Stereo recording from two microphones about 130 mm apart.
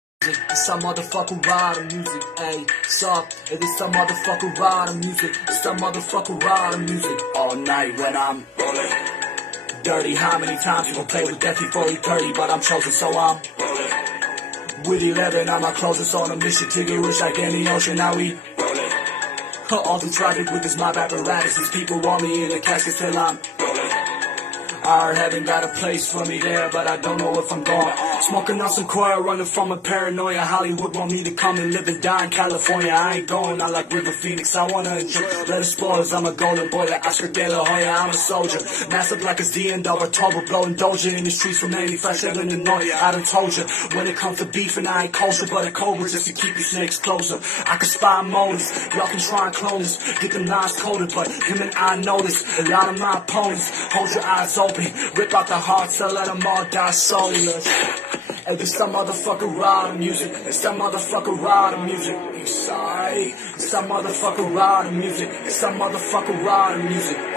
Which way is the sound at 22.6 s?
15° left (ahead or behind).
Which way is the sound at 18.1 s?
15° left (ahead or behind).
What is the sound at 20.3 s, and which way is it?
Speech, 15° left (ahead or behind).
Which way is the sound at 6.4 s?
15° left (ahead or behind).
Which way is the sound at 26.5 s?
15° left (ahead or behind).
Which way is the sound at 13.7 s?
15° left (ahead or behind).